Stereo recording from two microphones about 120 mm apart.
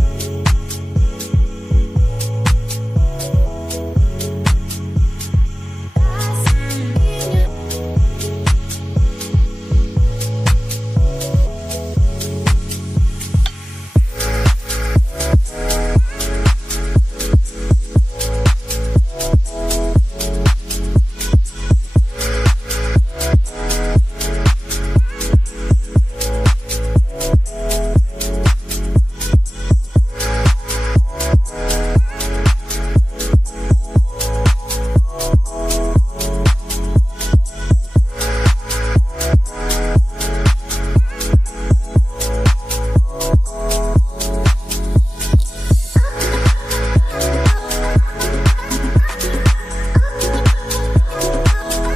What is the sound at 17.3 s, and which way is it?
Music, 5° left (ahead or behind).